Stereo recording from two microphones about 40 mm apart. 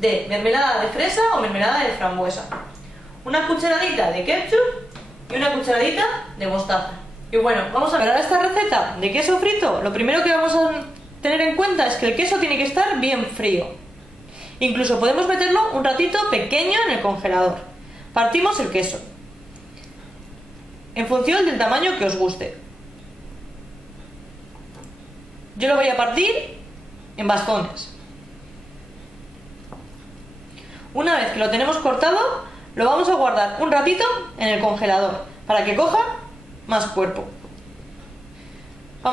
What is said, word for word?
de mermelada de fresa o mermelada de frambuesa, una cucharadita de ketchup y una cucharadita de mostaza. Y bueno, vamos a preparar esta receta de queso frito. Lo primero que vamos a tener en cuenta es que el queso tiene que estar bien frío. Incluso podemos meterlo un ratito pequeño en el congelador. Partimos el queso en función del tamaño que os guste. Yo lo voy a partir en bastones. Una vez que lo tenemos cortado, lo vamos a guardar un ratito en el congelador para que coja más cuerpo.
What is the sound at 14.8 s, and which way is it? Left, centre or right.
A woman's voice, right.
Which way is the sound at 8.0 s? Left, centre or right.
Right.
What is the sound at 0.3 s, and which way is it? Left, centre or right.
A woman's voice, centre.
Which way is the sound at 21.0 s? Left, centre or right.
Centre.